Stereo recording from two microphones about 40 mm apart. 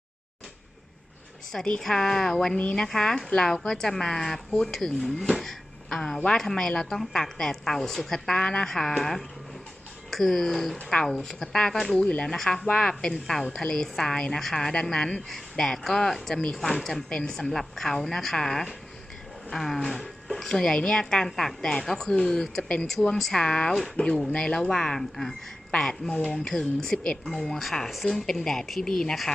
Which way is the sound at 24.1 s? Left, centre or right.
Centre.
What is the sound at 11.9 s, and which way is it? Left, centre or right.
Speech, left.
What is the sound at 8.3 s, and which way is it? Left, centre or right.
Speech, left.